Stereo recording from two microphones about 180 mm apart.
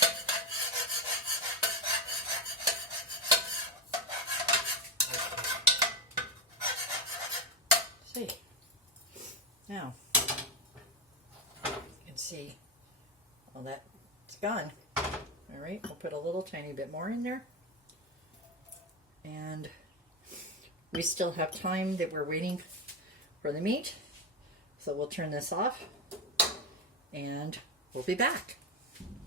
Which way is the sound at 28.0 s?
60° right (ahead or behind).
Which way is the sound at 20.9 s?
45° right (ahead or behind).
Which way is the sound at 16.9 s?
55° right (ahead or behind).